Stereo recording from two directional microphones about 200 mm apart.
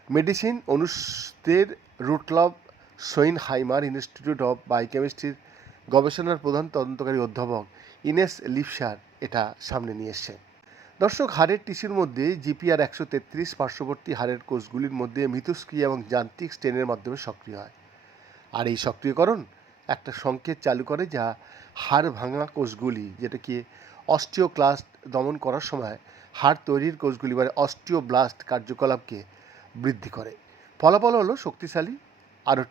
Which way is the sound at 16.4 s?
15° right (ahead or behind).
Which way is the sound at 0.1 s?
15° right (ahead or behind).